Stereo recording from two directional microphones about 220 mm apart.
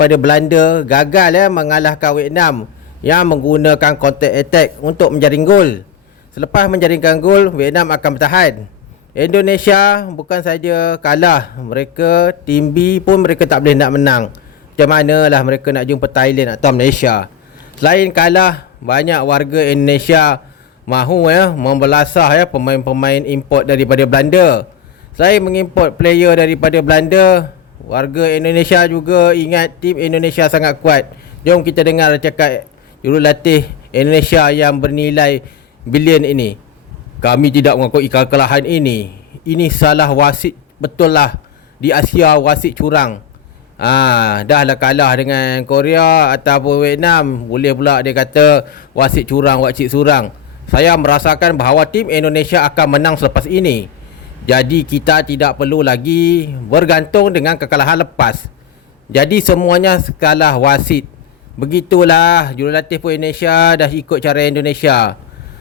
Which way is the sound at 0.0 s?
40° left (ahead or behind).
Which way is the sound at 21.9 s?
45° left (ahead or behind).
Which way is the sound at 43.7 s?
45° left (ahead or behind).